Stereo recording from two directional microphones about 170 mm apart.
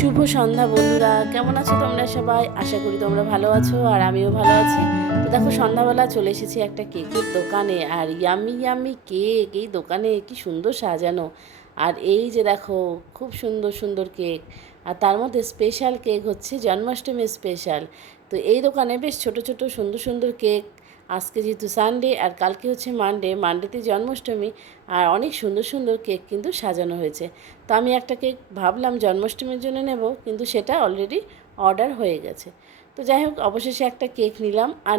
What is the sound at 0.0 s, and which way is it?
Speech, 45° right (ahead or behind).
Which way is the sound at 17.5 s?
40° right (ahead or behind).